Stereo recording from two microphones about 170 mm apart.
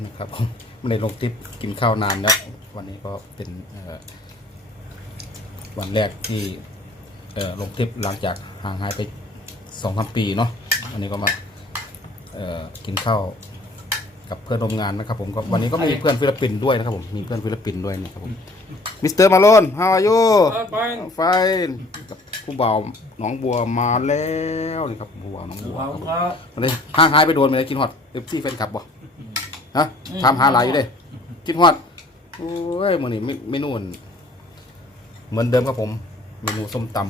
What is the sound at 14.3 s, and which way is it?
Speech, 25° left (ahead or behind).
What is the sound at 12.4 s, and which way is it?
Speech, 30° left (ahead or behind).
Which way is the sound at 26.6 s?
30° left (ahead or behind).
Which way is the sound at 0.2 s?
30° left (ahead or behind).